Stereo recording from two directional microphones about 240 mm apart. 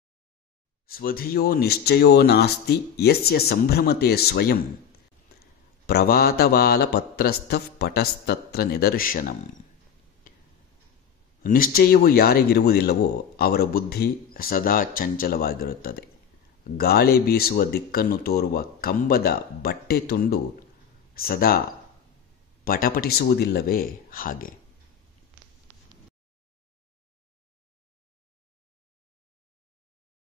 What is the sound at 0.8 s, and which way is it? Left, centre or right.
Speech, left.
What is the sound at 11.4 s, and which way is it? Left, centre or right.
Speech, left.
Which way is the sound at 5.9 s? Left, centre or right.
Left.